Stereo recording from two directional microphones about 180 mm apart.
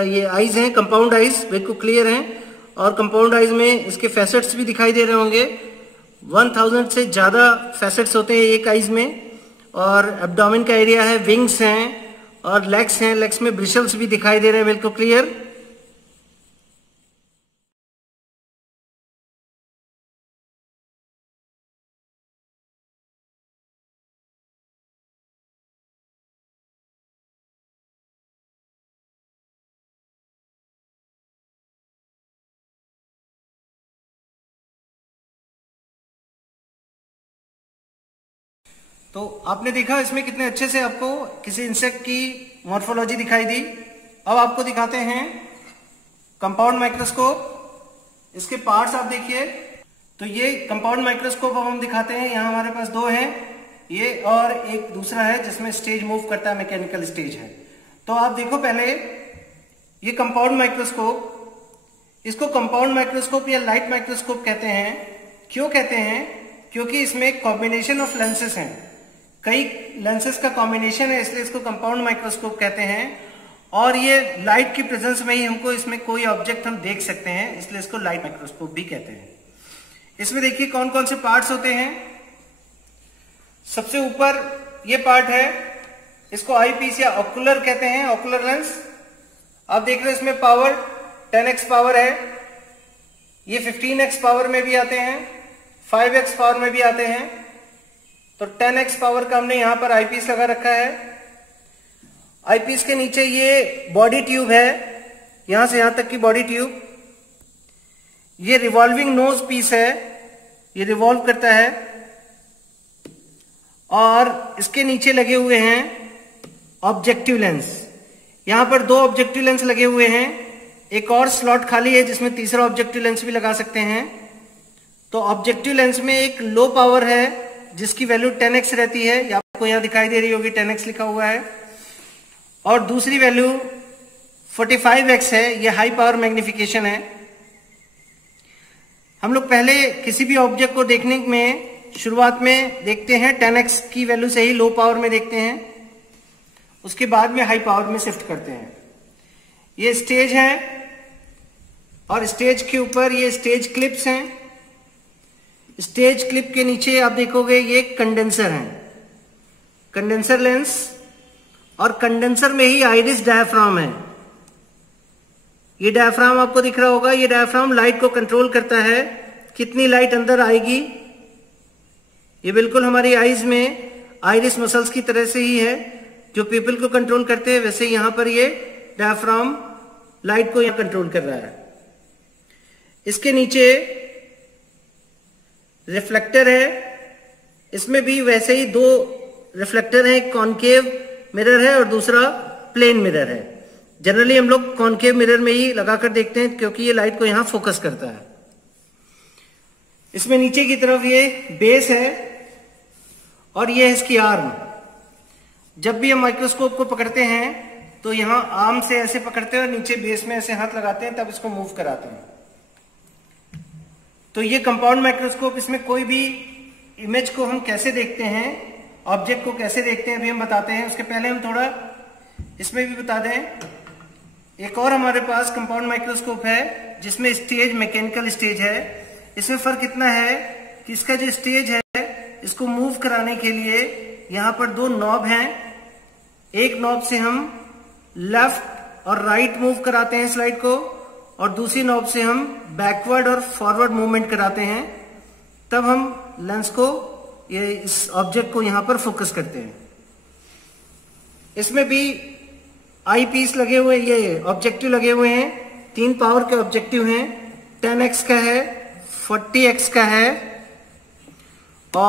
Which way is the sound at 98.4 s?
Centre (ahead or behind).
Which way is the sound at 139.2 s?
Centre (ahead or behind).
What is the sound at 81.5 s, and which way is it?
Speech, 15° left (ahead or behind).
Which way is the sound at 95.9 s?
Centre (ahead or behind).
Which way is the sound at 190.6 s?
Centre (ahead or behind).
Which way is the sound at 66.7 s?
5° left (ahead or behind).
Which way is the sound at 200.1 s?
10° right (ahead or behind).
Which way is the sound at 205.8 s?
Centre (ahead or behind).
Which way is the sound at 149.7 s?
Centre (ahead or behind).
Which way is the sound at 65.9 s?
15° left (ahead or behind).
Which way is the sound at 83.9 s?
Centre (ahead or behind).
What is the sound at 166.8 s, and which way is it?
A man's voice, centre (ahead or behind).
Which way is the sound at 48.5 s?
5° right (ahead or behind).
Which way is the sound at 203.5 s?
5° right (ahead or behind).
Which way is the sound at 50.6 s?
5° left (ahead or behind).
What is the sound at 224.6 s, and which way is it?
A man's voice, centre (ahead or behind).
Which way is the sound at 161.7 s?
5° left (ahead or behind).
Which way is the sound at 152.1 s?
Centre (ahead or behind).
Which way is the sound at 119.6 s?
5° left (ahead or behind).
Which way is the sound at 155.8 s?
10° right (ahead or behind).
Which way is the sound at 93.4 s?
Centre (ahead or behind).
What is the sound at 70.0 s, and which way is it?
A woman's voice, 25° left (ahead or behind).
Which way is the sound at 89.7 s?
5° left (ahead or behind).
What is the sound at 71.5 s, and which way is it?
A man's voice, 10° left (ahead or behind).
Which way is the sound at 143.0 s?
Centre (ahead or behind).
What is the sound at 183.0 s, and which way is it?
A man's voice, centre (ahead or behind).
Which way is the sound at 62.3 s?
15° left (ahead or behind).